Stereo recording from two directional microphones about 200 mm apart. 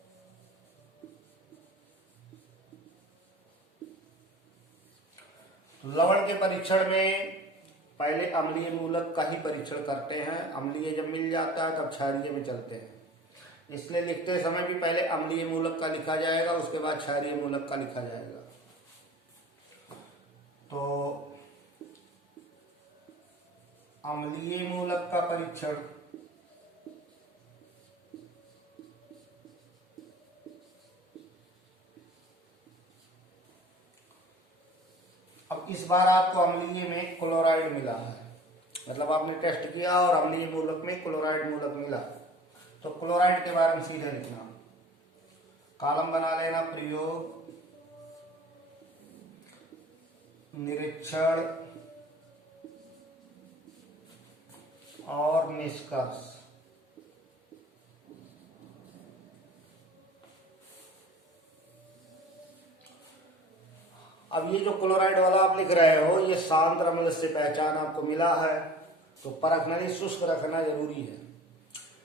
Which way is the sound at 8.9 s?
20° left (ahead or behind).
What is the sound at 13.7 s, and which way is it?
A man's voice, 20° left (ahead or behind).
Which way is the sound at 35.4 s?
15° left (ahead or behind).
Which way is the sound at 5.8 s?
25° left (ahead or behind).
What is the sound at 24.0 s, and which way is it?
A man's voice, 15° left (ahead or behind).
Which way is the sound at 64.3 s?
25° left (ahead or behind).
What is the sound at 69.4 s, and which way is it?
A man's voice, 30° left (ahead or behind).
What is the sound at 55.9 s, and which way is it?
Speech, 5° left (ahead or behind).